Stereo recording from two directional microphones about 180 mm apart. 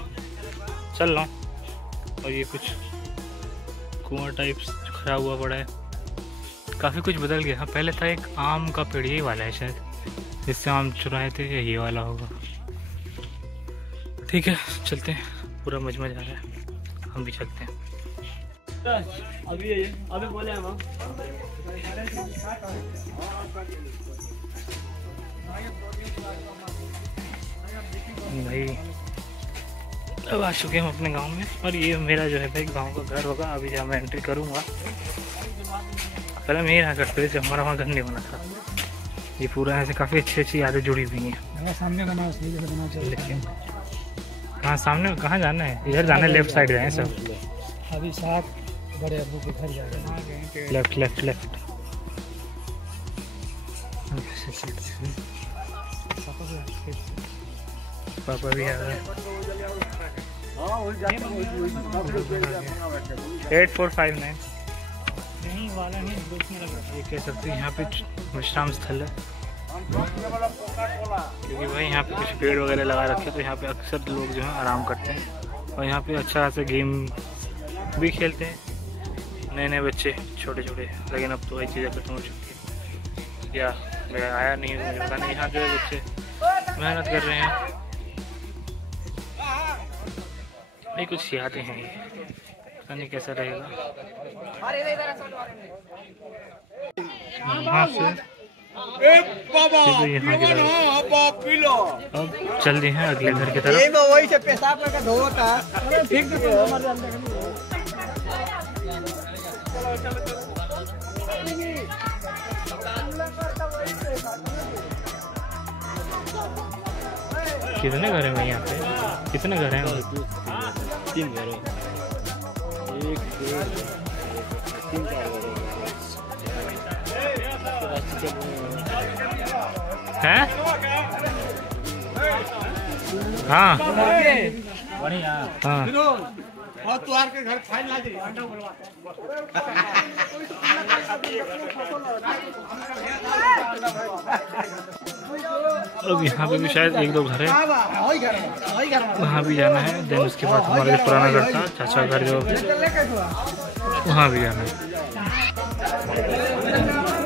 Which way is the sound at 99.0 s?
75° right (ahead or behind).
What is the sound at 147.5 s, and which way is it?
Speech, 60° right (ahead or behind).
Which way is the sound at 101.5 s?
20° right (ahead or behind).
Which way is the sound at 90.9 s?
5° right (ahead or behind).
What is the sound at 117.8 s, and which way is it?
Speech, 20° right (ahead or behind).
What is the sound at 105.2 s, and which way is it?
Speech, 35° right (ahead or behind).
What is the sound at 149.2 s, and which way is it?
Speech, 5° right (ahead or behind).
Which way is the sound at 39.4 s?
5° right (ahead or behind).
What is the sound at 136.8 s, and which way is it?
A man's voice, 55° right (ahead or behind).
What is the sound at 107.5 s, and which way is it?
Music, centre (ahead or behind).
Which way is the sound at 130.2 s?
15° right (ahead or behind).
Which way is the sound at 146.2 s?
Centre (ahead or behind).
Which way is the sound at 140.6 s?
50° right (ahead or behind).